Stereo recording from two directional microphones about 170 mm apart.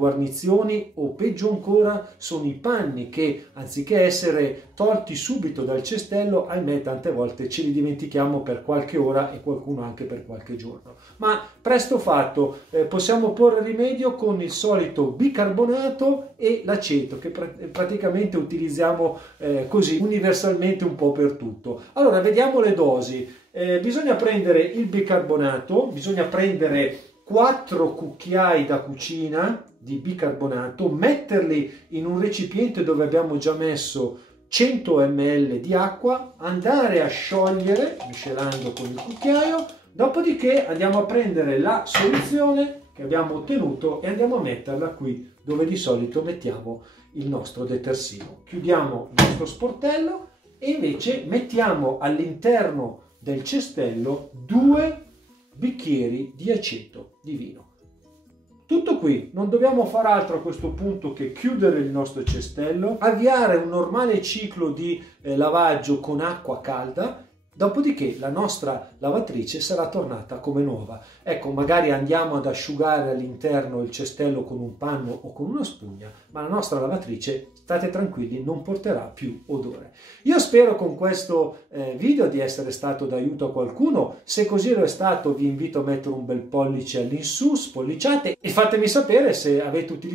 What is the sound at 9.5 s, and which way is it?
Speech, 15° right (ahead or behind).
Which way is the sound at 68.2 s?
20° right (ahead or behind).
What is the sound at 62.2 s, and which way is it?
Speech, 15° right (ahead or behind).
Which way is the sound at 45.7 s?
25° right (ahead or behind).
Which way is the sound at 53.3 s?
20° right (ahead or behind).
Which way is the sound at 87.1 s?
20° right (ahead or behind).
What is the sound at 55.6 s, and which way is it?
Speech, 20° right (ahead or behind).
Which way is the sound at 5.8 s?
20° right (ahead or behind).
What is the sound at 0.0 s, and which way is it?
Speech, 20° right (ahead or behind).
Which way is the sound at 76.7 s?
20° right (ahead or behind).